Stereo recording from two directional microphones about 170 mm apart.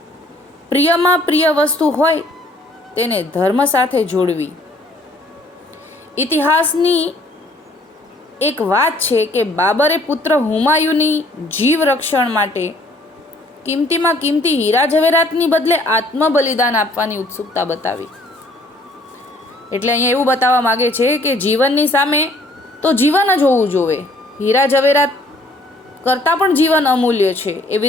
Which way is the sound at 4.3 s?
40° left (ahead or behind).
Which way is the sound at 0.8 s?
10° left (ahead or behind).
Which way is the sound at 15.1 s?
10° left (ahead or behind).